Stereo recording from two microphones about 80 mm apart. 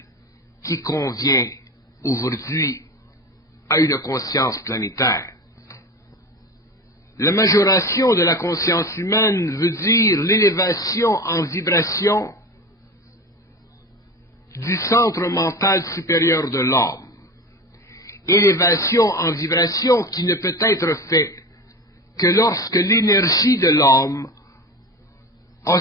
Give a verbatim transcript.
qui convient aujourd'hui à une conscience planétaire. La majoration de la conscience humaine veut dire l'élévation en vibration du centre mental supérieur de l'homme. Élévation en vibration qui ne peut être faite que lorsque l'énergie de l'homme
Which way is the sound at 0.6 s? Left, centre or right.
Left.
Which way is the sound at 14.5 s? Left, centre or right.
Left.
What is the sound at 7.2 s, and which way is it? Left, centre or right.
A man's voice, left.